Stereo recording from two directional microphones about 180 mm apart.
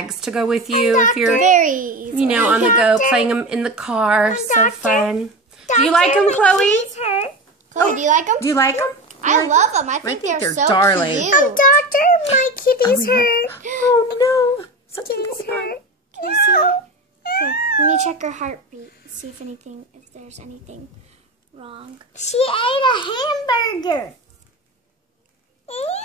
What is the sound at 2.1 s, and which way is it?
Speech, 5° right (ahead or behind).